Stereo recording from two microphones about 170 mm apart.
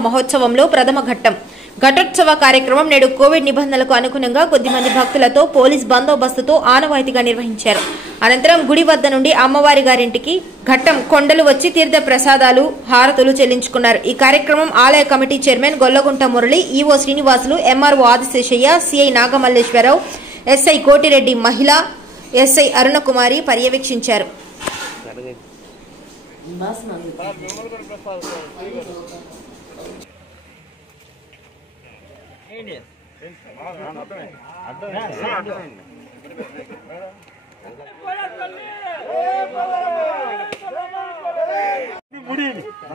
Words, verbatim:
మహోత్సవంలో ప్రథమ ఘట్టం ఘటోత్సవ కార్యక్రమం నేడు కోవిడ్ నిబంధనలకు అనుగుణంగా కొద్దిమంది భక్తులతో పోలీస్ బందోబస్తుతో ఆనవాయితీగా నిర్వహించారు. అనంతరం గుడి వద్ద నుండి అమ్మవారి గారింటికి ఘట్టం కొండలు వచ్చి తీర్థ ప్రసాదాలు హారతులు చెల్లించుకున్నారు. ఈ కార్యక్రమం ఆలయ committee chairman Gollagunta Murali, EO Srinivasulu, MRO Adiseshaiah, CI Nagamalleswara Rao, SI Koti Reddy మహిళ, ఎస్ఐ అరుణకుమారి పర్యవేక్షించారు.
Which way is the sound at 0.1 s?
Centre (ahead or behind).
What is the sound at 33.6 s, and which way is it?
A man's voice, 20° left (ahead or behind).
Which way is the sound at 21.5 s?
20° right (ahead or behind).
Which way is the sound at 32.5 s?
70° left (ahead or behind).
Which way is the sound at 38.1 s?
25° left (ahead or behind).